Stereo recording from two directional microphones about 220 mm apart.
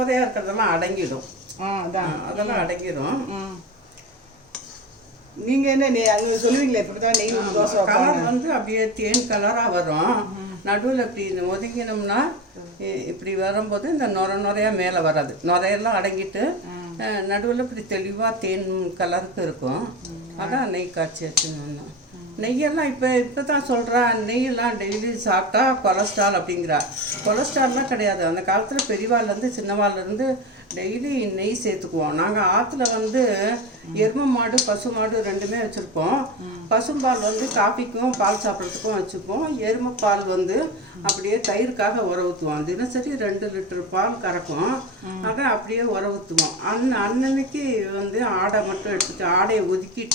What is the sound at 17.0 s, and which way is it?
A woman's voice, 50° right (ahead or behind).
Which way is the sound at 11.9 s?
50° right (ahead or behind).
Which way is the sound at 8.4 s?
45° right (ahead or behind).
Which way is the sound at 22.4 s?
50° right (ahead or behind).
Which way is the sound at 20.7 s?
50° right (ahead or behind).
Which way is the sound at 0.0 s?
45° right (ahead or behind).